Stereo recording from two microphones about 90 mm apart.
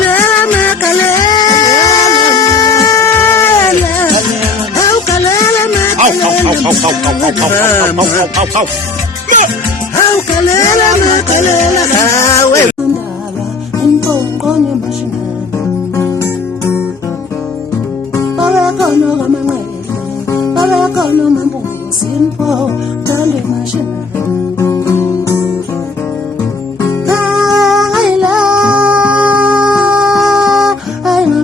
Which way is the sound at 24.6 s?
30° left (ahead or behind).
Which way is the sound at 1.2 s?
50° left (ahead or behind).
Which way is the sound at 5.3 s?
30° left (ahead or behind).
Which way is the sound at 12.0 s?
35° left (ahead or behind).